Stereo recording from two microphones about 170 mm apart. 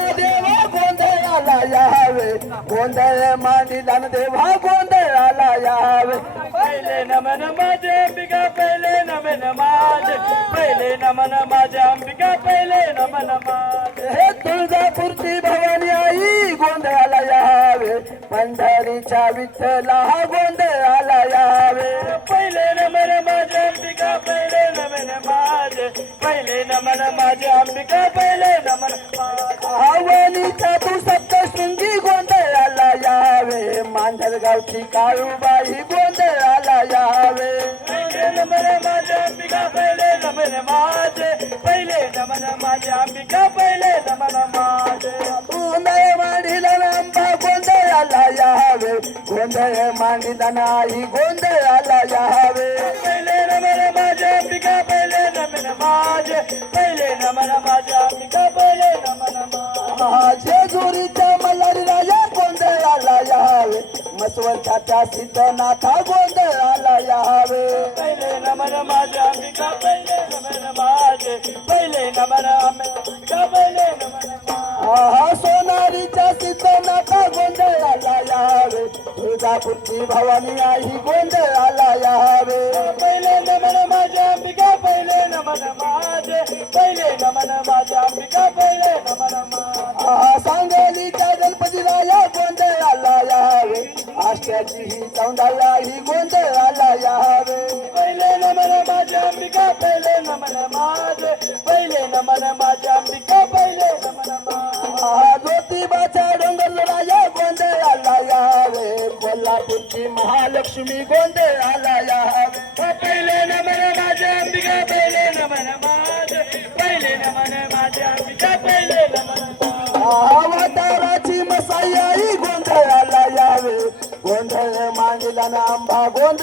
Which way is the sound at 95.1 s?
20° right (ahead or behind).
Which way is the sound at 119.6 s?
35° right (ahead or behind).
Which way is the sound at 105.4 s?
20° right (ahead or behind).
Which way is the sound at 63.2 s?
20° right (ahead or behind).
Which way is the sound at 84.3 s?
20° right (ahead or behind).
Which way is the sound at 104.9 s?
20° right (ahead or behind).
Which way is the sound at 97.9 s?
20° right (ahead or behind).